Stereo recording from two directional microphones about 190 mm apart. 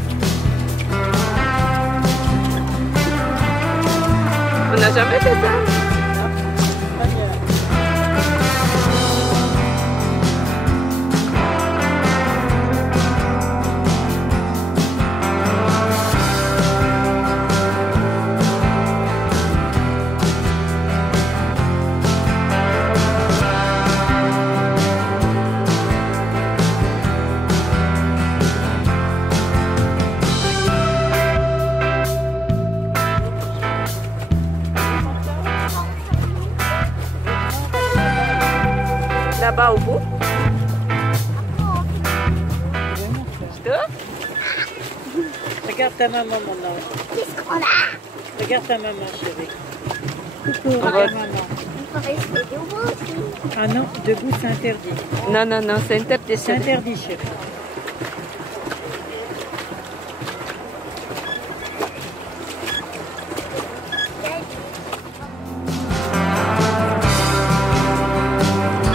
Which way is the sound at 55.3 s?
10° left (ahead or behind).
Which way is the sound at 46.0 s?
55° left (ahead or behind).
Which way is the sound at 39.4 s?
15° right (ahead or behind).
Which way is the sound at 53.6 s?
55° left (ahead or behind).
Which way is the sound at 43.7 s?
5° left (ahead or behind).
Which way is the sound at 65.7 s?
Centre (ahead or behind).